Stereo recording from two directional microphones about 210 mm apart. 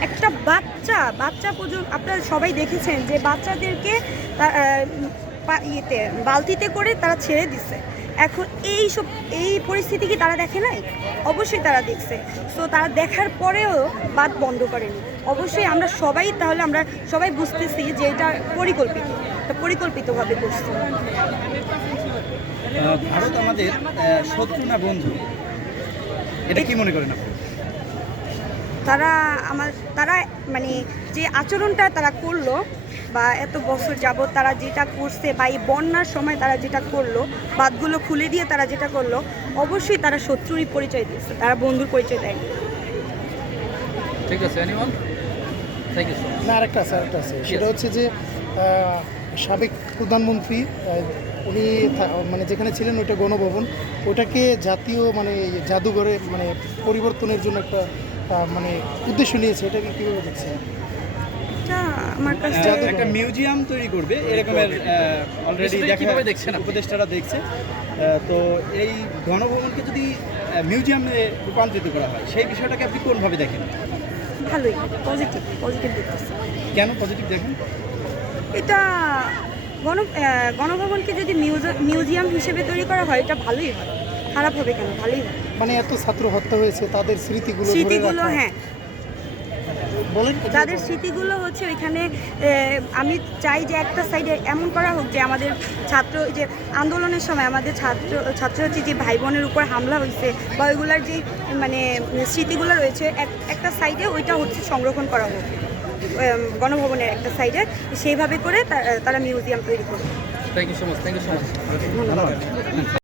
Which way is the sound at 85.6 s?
35° left (ahead or behind).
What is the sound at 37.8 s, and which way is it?
Speech, centre (ahead or behind).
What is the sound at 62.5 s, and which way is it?
Speech, 40° left (ahead or behind).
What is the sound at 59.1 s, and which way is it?
Speech, 40° left (ahead or behind).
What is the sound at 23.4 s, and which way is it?
Speech, 50° left (ahead or behind).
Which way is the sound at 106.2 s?
Centre (ahead or behind).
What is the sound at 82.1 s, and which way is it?
Speech, 10° left (ahead or behind).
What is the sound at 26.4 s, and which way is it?
Speech, 45° left (ahead or behind).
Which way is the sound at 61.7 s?
Centre (ahead or behind).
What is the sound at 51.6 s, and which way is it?
Speech, 40° left (ahead or behind).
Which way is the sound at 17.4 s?
10° left (ahead or behind).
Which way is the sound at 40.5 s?
5° left (ahead or behind).